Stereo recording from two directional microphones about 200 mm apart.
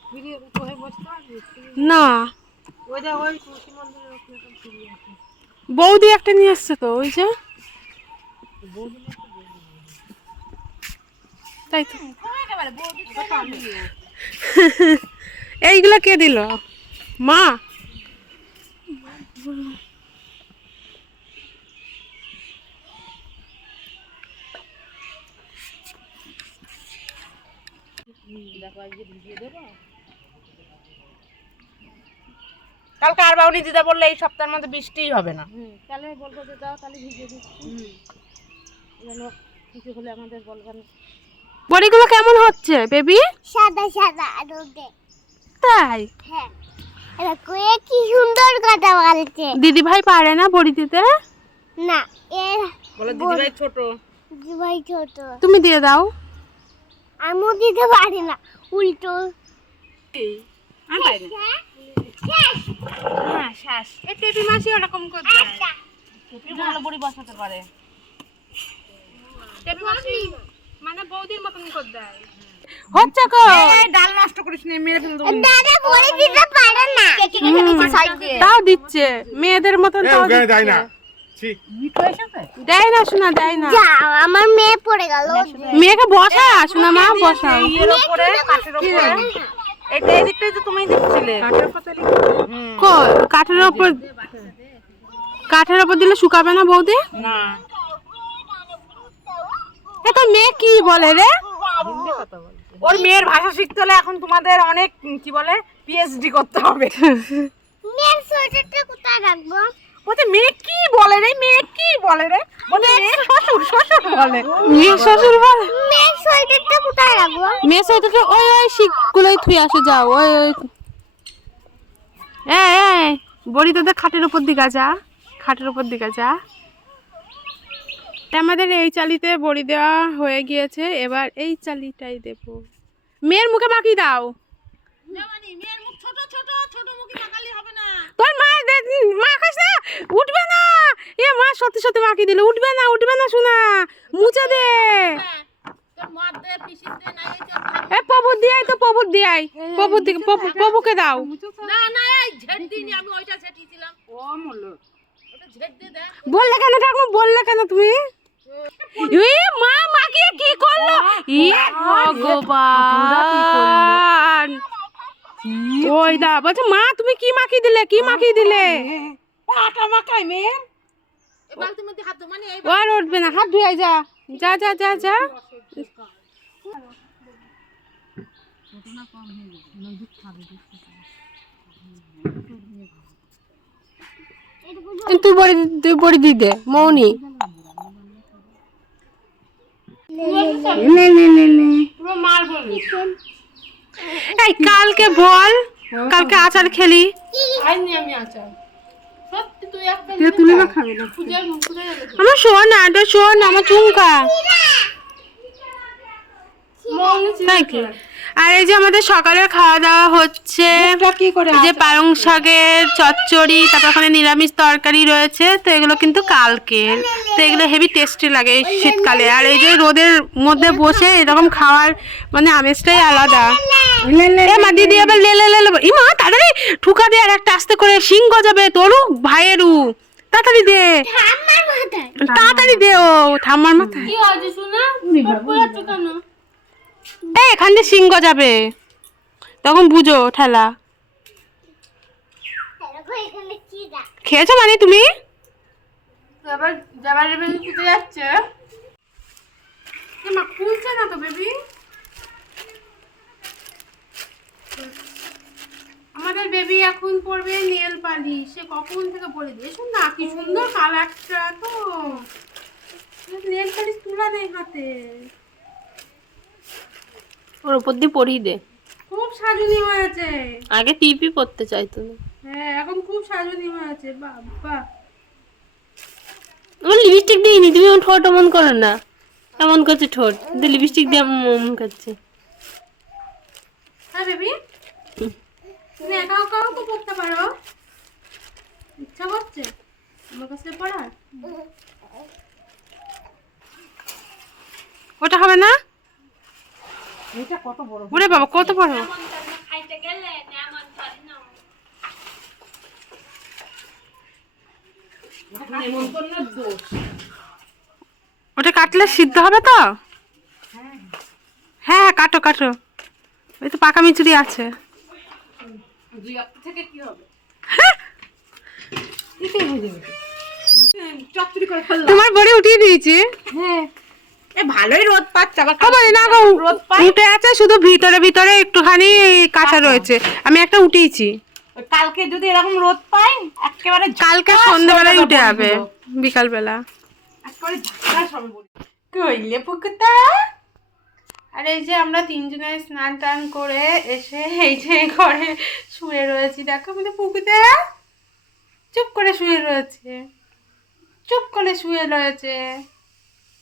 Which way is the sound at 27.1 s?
40° right (ahead or behind).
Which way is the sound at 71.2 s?
Centre (ahead or behind).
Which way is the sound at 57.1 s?
10° left (ahead or behind).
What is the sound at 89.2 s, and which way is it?
A child's voice, 40° left (ahead or behind).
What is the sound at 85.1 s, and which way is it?
Speech, 25° left (ahead or behind).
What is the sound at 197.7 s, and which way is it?
A woman's voice, 25° left (ahead or behind).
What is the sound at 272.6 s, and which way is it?
A woman's voice, 10° left (ahead or behind).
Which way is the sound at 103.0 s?
Centre (ahead or behind).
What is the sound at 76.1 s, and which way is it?
Speech, 5° right (ahead or behind).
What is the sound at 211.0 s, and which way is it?
A woman's voice, 30° left (ahead or behind).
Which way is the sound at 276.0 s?
45° right (ahead or behind).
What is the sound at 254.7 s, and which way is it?
Crumpling, 45° right (ahead or behind).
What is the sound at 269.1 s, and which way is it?
A woman's voice, 15° left (ahead or behind).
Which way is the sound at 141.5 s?
Centre (ahead or behind).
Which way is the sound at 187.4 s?
Centre (ahead or behind).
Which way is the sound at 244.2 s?
5° left (ahead or behind).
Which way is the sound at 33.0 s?
30° left (ahead or behind).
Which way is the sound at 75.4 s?
30° right (ahead or behind).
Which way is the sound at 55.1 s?
15° left (ahead or behind).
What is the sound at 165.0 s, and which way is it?
Speech, 5° left (ahead or behind).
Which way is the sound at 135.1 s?
35° left (ahead or behind).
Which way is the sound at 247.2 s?
60° right (ahead or behind).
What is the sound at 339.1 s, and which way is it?
A woman's voice, 10° left (ahead or behind).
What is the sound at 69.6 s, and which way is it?
A child's voice, 5° right (ahead or behind).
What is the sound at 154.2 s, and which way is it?
Speech, 10° right (ahead or behind).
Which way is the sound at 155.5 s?
55° left (ahead or behind).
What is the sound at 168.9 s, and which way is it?
A woman's voice, 35° left (ahead or behind).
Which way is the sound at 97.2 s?
30° left (ahead or behind).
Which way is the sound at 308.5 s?
5° left (ahead or behind).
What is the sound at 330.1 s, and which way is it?
A woman's voice, 10° left (ahead or behind).